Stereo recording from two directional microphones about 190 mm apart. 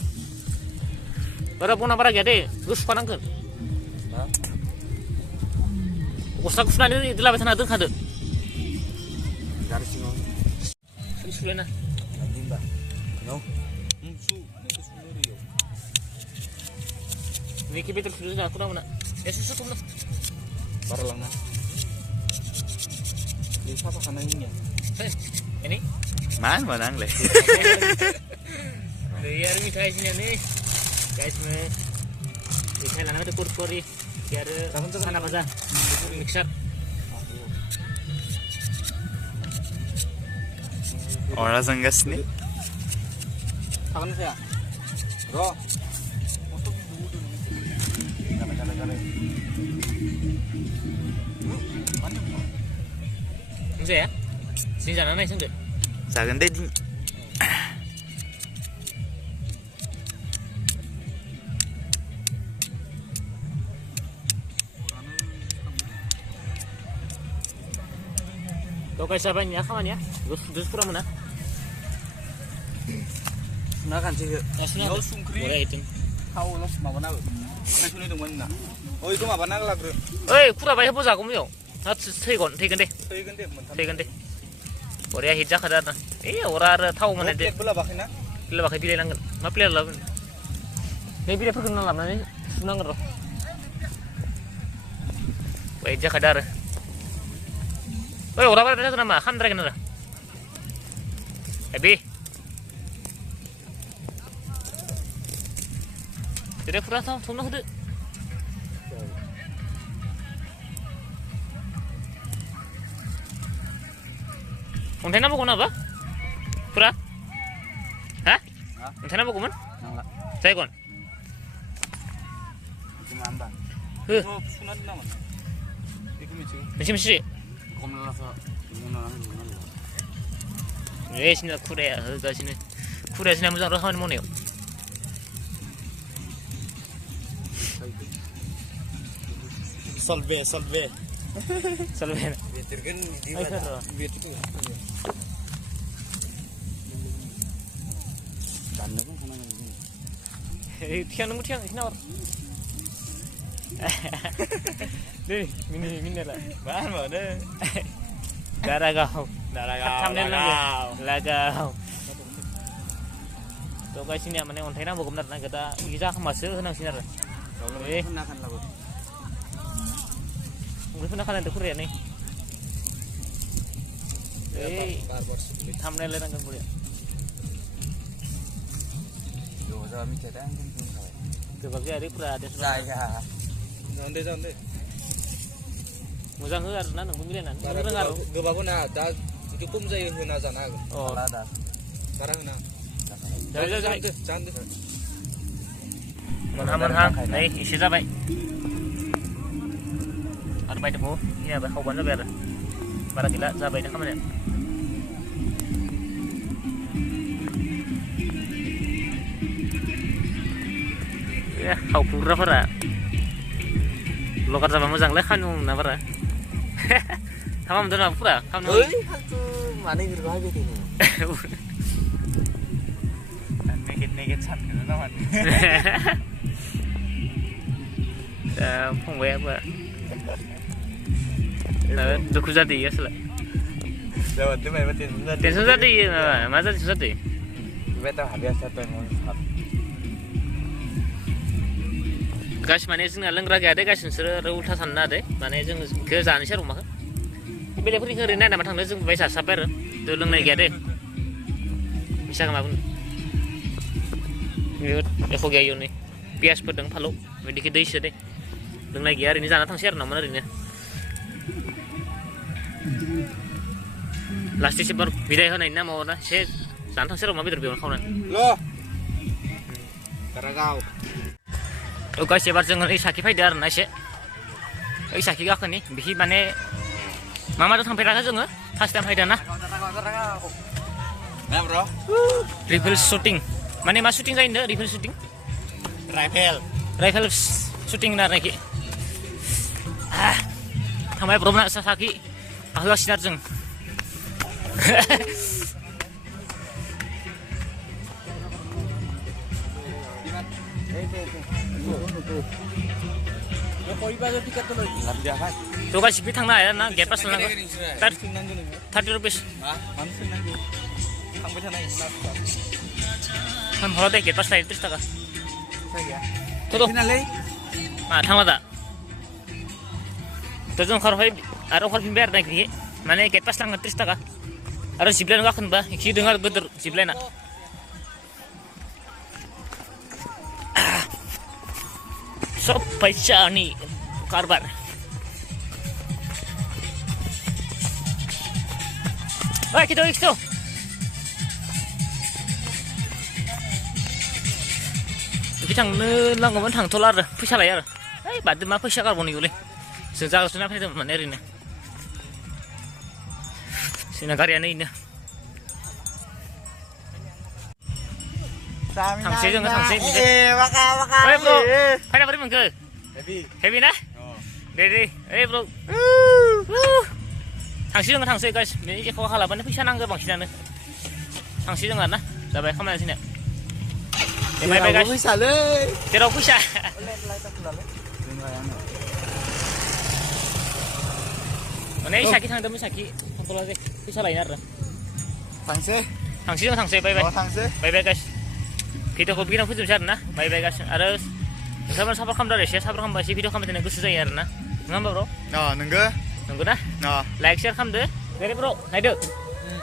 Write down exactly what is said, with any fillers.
Para po na para gede, gus panang kan. Usak usna ni itulah besan ada kada. Dari sini. Susu na. Limba. No. Su, itu susu dia. Ni kibetul susu na aku na mana. Eh susu tu na. Baru lang na. Ini siapa kana ini? Eh, ini? Man manang le. यार मिठाई जी ने guys में मिठाई लाना तो कुरकुरी यार खाना मजा mixer orang sanggas ni kapan saya bro untuk dulu kata kata kata mana ini ya sini jalan naik sini jalan deh तो कैसा बन या खामानिया दुस दुसपुरा मोना ना कानसे याव संख्रि ओरै इथिं थावल माबाना खायसुनि दंमोन ना ओइ इखौ माबाना लाग्रो ओइ पुरा बाय बजागौ मियाव ना थैगोन थैगोन दे थैगोन दे थैगोन दे ओरै हिट जाखादा ना ए ओरा आरो थाव मोने दे प्लेट लाबाखैना लाबाखै बिलाइ नांगोन मा प्लेट लाबोन नै बिलाइफोरखौ ना लाबनानै सुनांगोन र' बाय जाखादा आरो ओइ ओरा बारा जागोन नामा खामद्रायगोन आरो एबे Dede pura tau संना होदो अन्थाइ नांबावगौ नामा पुरा हा अन्थाइ नांबावगौमोन नांला जायगोन इखौ मा हो सुना दोन नामा इखौ मिथिगौ मोनसे मोनसे खमलासो ए सिना खुराया होगासिनो खुराया सिना मोजां खामानि मावनायाव Solve, solve. Solve. Biarkan di mana? Biarkan. Tanah pun kena lagi. Eh, tiang nombor tiang, ini apa? Deh, mini mini lah. Bahan mana? Daragau, daragau. Thamnya lagau, lagau. Tuh guys ini amane ontai na bogom na kita bisa masuk nang sinar. Eh, nakan lagu. Mungkin nak kalian tukur ya nih. Eh, thumbnail lên kan boleh. Yo, giờ mình sẽ đang cùng chung rồi. Từ bậc kia đi pura để dài cả. Jangan deh, jangan deh. Muzang hur na nang bumili na. Dengar. Gebago na, da cukup jai huna jana. Oh, ada. Sekarang na. Jangan jangan deh, jangan deh. Mana mana hang, nih isi sampai. Ada banyak mu, ini apa kau bandar berada, para gila, sampai dah kemana? खावफुग्राफोरा लकार जाबा मोजांलै खानु नाबारा थामा मोनदों नामा पुरा खामनो ओइ फालतु माने गिरबा बेदि नेगेट नेगेट साननो ना माने दा फंबायाबो दा दुखु जादों असला जाबाय माबा टेनसन जादों टेनसन जादों मा जादों जादों बेटा हाबियासा तो मन साब गास माने जोंना लोंग्रा गैया दे गास नोंसोरो आरो उल्था साननो नादे माने जों इखो जानोसै आरो अमाखो बेलेगफोरनिखो ओरैनो नायना थांनो जों बाय जासाबबाय आरो थ' लोंनाय गैया दे मिसाखौ मा बुंनो एख' गैया इयावनो पियासफोर दं फालौ बिदिखो दैसो दे लोंनाय गैया ओरैनो जाना थांसै आरो नामोन ओरैनो लास्ट डिसेम्बर बिदाय होनायनि नामाव ना एसे जाना थांसै आरो अमा बेदर बेयावनो खावनानै ल' दारागाव औ गाइस एबार जोङो ओइ साखि फैदो आरो ना एसे ओइ साखि गाखोनि बिखि माने मा माजों थांफेराखै जोङो फार्स्ट टाइम फैदो ना मा ब्र' राइफल शुटिं माने मा शुटिं जायो होनदो rifle shooting rifle rifle shooting ना आरोखि थांबाय ब्र'ना साखि गाखोगासिनो आरो जों तो गाइस बे थांनो हाया ना गेट पास लानांगौ थार्टि रुपिस थांबाय थानाय थांहरा दे गेट पास लायो त्रिस थाखा मा थांबा दा थ' जों ओंखारबाय आरो ओंखारफिनबाय आरो ना इखि माने गेट पास लांगोन त्रिस थाखा आरो जिपलाइन गाखोनोबा इखि दङ आरो गोदोर जिपलाइना सब फैसानि कारबार ओइ कितो कितो बिदि थांनो नांगौमोन थांथ'ला आरो फैसा लायो आरो ओइ बादो मा फैसा गारबावनांगौलै जों जागासिनो फैदोंमोन माने ओरैनो जोंना गारियानो इनो थांसै जोङो थांसै ओइ ब्र' फायना बोरै मोनखो हेभि हेभि ना दे दे ओइ ब्र' थांसै जोङो थांसै गाइस एख' खालामबानो फैसा नांगौ बांसिनानो थांसै जोङो ना जाबाय खामानिया जोंनिया जेराव फैसालै जेराव फैसा माने साखि थांदोंमोन साखि थांथ'ला दे फैसा लायनो आरो थांसै थांसै जोङो थांसै बाय बाय थांसै बाय बाय गाइस भिडिअखौ बिगिनाव फोजोबसै आरो ना बाय बाय गाइस आरो नोंथांमोन सापर्ट खालामदो आरो एसे सापर्ट खालामबा एसे भिडिअ खालामबाय थानो गोसो जायो आरो ना नङा होमबा ब्र' अ नंगौ नंगौ ना लाइक शेयार खालामदो दे ब्र' नायदो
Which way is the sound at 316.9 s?
65° right (ahead or behind).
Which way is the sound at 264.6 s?
10° right (ahead or behind).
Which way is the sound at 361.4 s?
15° left (ahead or behind).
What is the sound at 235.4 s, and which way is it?
Speech, 15° right (ahead or behind).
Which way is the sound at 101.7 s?
5° right (ahead or behind).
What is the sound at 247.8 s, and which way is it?
Speech, 25° right (ahead or behind).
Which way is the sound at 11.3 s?
55° right (ahead or behind).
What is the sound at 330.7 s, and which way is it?
Throat clearing, 10° right (ahead or behind).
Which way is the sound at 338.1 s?
60° right (ahead or behind).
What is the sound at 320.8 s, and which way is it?
Speech, 15° right (ahead or behind).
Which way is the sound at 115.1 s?
10° right (ahead or behind).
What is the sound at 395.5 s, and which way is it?
Speech, 20° right (ahead or behind).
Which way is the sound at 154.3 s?
10° right (ahead or behind).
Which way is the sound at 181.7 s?
Centre (ahead or behind).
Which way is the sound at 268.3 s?
30° right (ahead or behind).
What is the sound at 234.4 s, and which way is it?
Speech, 10° left (ahead or behind).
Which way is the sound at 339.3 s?
20° right (ahead or behind).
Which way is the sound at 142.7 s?
50° right (ahead or behind).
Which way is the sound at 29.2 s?
60° right (ahead or behind).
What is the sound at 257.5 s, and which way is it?
Speech, 20° right (ahead or behind).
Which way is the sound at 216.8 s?
10° right (ahead or behind).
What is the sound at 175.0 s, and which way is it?
Speech, 50° right (ahead or behind).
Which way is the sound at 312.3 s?
60° right (ahead or behind).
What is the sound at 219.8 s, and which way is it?
Speech, 25° right (ahead or behind).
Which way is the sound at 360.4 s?
40° right (ahead or behind).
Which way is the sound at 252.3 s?
15° right (ahead or behind).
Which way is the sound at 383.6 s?
30° left (ahead or behind).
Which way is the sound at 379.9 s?
25° right (ahead or behind).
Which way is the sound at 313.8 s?
Centre (ahead or behind).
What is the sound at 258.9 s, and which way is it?
Speech, 10° right (ahead or behind).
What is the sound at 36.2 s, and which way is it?
Speech, 60° right (ahead or behind).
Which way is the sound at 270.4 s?
40° right (ahead or behind).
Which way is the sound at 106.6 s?
Centre (ahead or behind).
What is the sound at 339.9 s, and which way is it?
Speech, 15° right (ahead or behind).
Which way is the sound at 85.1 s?
Centre (ahead or behind).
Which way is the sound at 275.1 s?
15° right (ahead or behind).